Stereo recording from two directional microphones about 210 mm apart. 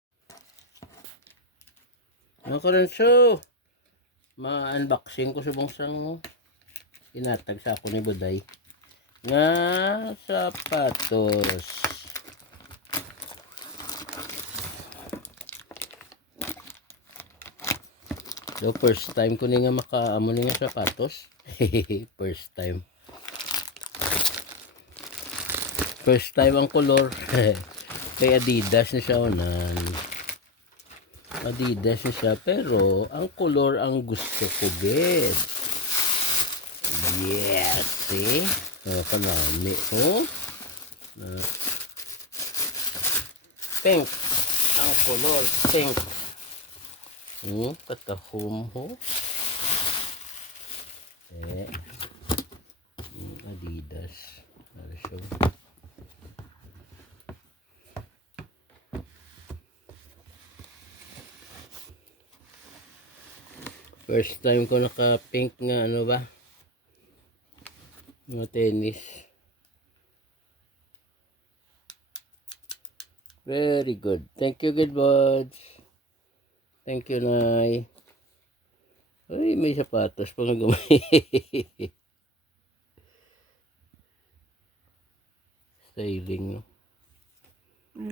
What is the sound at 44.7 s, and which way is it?
Speech, 35° left (ahead or behind).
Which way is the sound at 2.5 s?
50° left (ahead or behind).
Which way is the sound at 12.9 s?
20° left (ahead or behind).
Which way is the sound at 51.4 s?
40° left (ahead or behind).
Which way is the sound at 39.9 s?
55° left (ahead or behind).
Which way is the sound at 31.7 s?
55° left (ahead or behind).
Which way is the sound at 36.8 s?
15° left (ahead or behind).